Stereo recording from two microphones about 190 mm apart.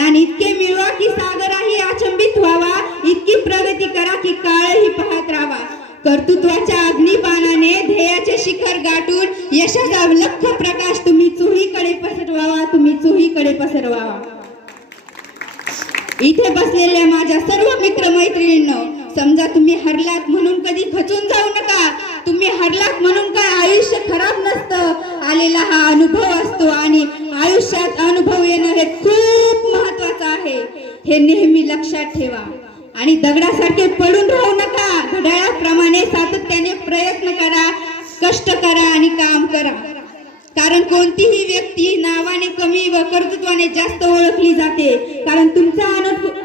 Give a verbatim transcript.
आणि इतके मिळवा की सागरही अचंबित व्हावा, इतकी प्रगती करा की काळही पाहत राहावा। कर्तृत्वाच्या अग्निबाणाने ध्येयाचे शिखर गाठून यशाचा लख प्रकाश तुम्ही चोहीकडे पसरवावा, तुम्ही चोहीकडे पसरवावा। इथे बसलेल्या माझ्या सर्व मित्र मैत्रिणींनो, समजा तुम्ही हरलात म्हणून कधी खचून जाऊ नका। तुम्ही हरलात म्हणून काय आयुष्य खराब नसतं, आलेला हा अनुभव असतो आणि आयुष्यात अनुभव येणं हे खूप महत्वाचं आहे, हे नेहमी लक्षात ठेवा। आणि दगडासारखे पडून राहू नका, घड्याळाप्रमाणे सातत्याने प्रयत्न करा, कष्ट करा आणि काम करा। कारण कोणतीही व्यक्ती नावाने कमी व कर्तृत्वाने जास्त ओळखली जाते, कारण तुमचा अनुभव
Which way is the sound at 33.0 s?
30° left (ahead or behind).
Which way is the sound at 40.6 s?
40° left (ahead or behind).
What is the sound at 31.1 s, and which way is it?
Speech, 30° left (ahead or behind).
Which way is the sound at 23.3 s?
25° left (ahead or behind).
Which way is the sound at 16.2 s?
35° left (ahead or behind).